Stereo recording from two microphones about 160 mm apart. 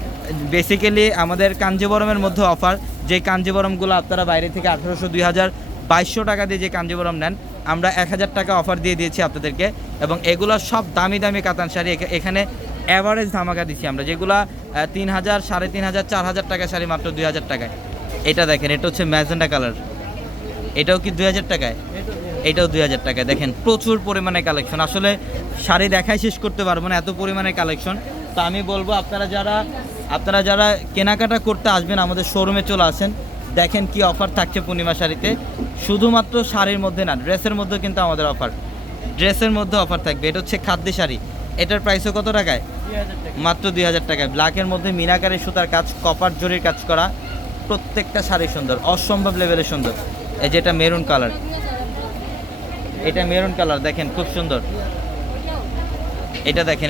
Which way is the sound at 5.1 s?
5° left (ahead or behind).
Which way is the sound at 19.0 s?
5° right (ahead or behind).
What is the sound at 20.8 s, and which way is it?
Speech, 5° right (ahead or behind).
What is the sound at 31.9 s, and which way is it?
A man's voice, 15° left (ahead or behind).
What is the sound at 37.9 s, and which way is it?
Speech, 10° left (ahead or behind).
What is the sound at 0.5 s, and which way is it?
Speech, centre (ahead or behind).